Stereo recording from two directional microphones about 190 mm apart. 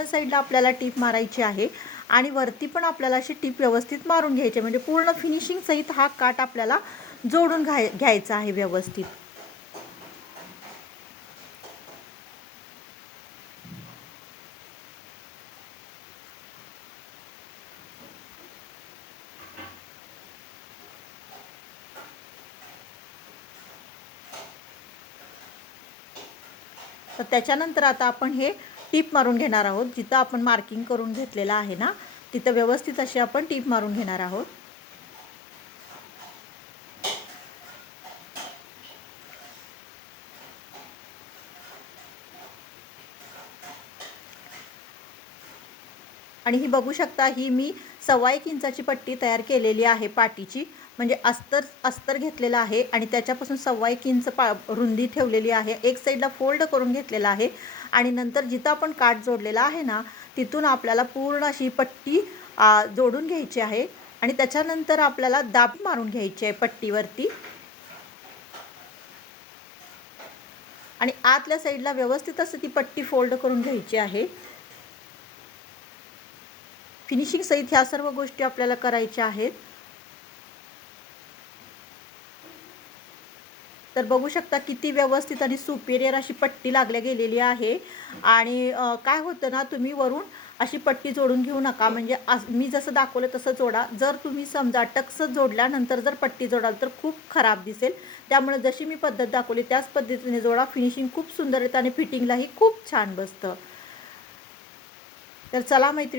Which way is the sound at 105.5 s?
25° left (ahead or behind).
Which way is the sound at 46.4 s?
20° left (ahead or behind).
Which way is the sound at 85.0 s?
20° left (ahead or behind).